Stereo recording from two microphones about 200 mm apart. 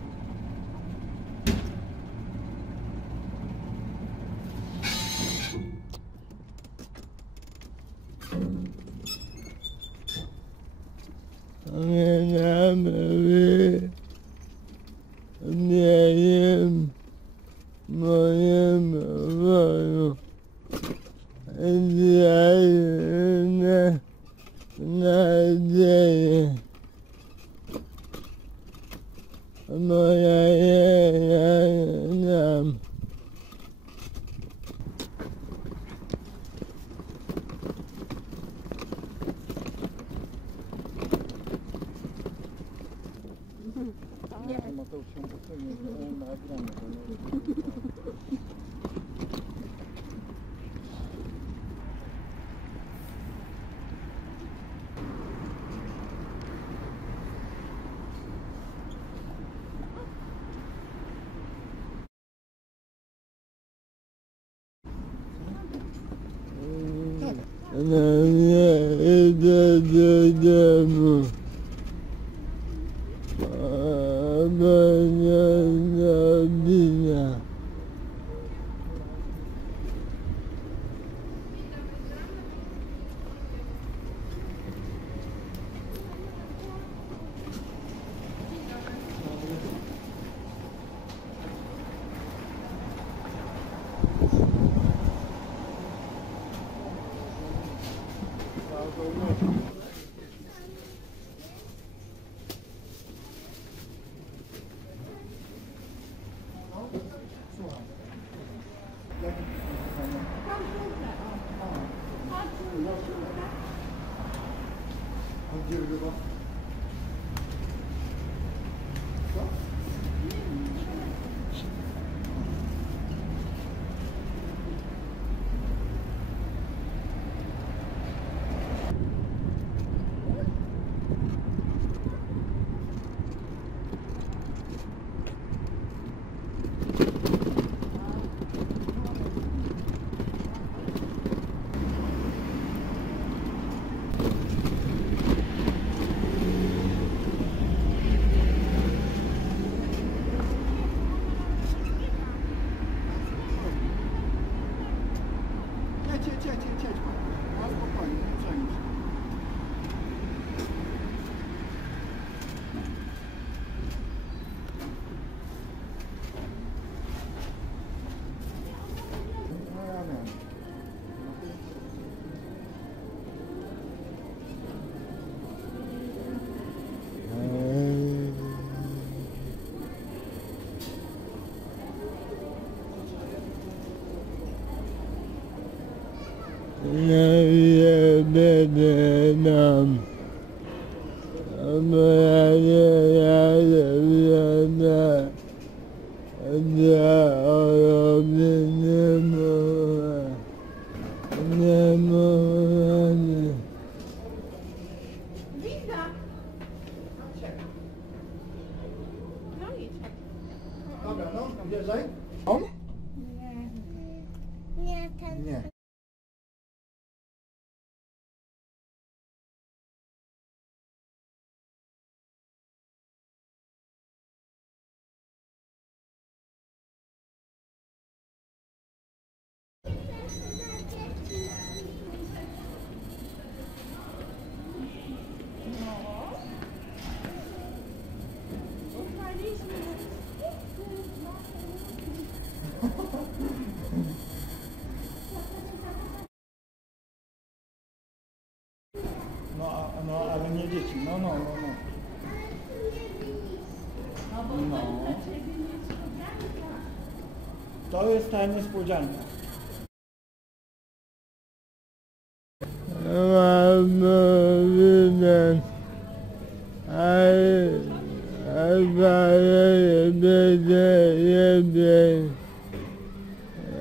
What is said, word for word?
No, ale nie dzieci. No, no, no, no. No. To jest ta niespodzianka.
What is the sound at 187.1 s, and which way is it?
Mantra, 40° right (ahead or behind).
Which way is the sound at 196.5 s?
25° right (ahead or behind).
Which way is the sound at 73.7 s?
25° right (ahead or behind).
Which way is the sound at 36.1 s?
55° right (ahead or behind).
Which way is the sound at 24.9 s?
20° right (ahead or behind).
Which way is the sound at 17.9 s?
20° right (ahead or behind).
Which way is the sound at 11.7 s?
30° right (ahead or behind).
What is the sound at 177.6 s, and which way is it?
Vehicle, 25° left (ahead or behind).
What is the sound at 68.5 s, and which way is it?
Mantra, 30° right (ahead or behind).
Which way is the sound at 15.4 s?
25° right (ahead or behind).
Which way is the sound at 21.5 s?
20° right (ahead or behind).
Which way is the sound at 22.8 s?
10° right (ahead or behind).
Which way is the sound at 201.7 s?
30° right (ahead or behind).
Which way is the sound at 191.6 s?
25° right (ahead or behind).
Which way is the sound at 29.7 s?
25° right (ahead or behind).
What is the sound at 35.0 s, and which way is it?
Vehicle, 10° right (ahead or behind).